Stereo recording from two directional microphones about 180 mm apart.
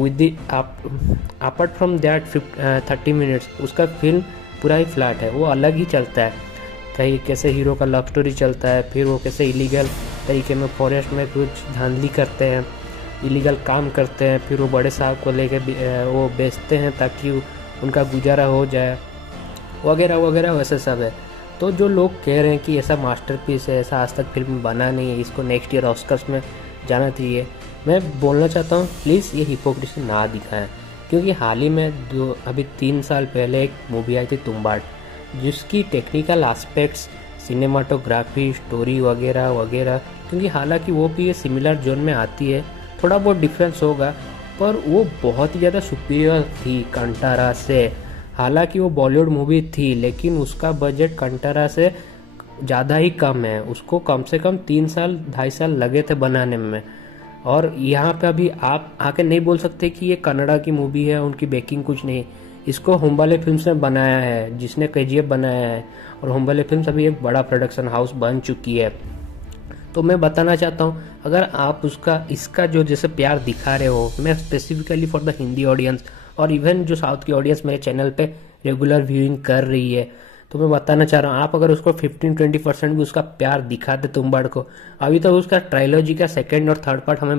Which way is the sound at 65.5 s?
30° left (ahead or behind).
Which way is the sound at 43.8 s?
30° left (ahead or behind).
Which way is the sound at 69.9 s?
40° left (ahead or behind).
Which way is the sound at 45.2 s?
40° left (ahead or behind).